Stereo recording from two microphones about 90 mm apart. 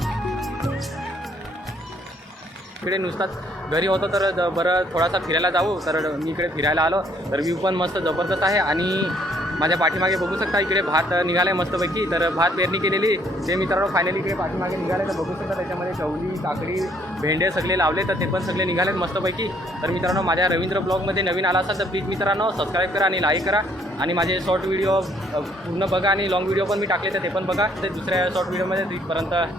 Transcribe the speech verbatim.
इकडे नुसताच घरी होतो तर बरं थोडासा फिरायला जाऊ, तर मी इकडे फिरायला आलो. तर व्ह्यू पण मस्त जबरदस्त आहे. आणि माझ्या पाठीमागे बघू शकता इकडे भात निघाला आहे मस्तपैकी. तर भात पेरणी केलेली ते मित्रांनो फायनली इकडे पाठीमागे निघाले. तर बघू शकता त्याच्यामध्ये चवली, काकडी, भेंडे सगळे लावले, तर ते पण सगळे निघालेत मस्तपैकी. तर मित्रांनो माझ्या रवींद्र ब्लॉगमध्ये नवीन आला असाल तर प्लीज मित्रांनो सबस्क्राईब करा आणि लाईक करा. आणि माझे शॉर्ट व्हिडिओ पूर्ण बघा आणि लाँग व्हिडिओ पण मी टाकले तर ते पण बघा. ते दुसऱ्या शॉर्ट व्हिडिओमध्ये तिथपर्यंत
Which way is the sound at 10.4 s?
45° right (ahead or behind).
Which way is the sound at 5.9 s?
40° right (ahead or behind).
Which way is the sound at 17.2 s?
40° right (ahead or behind).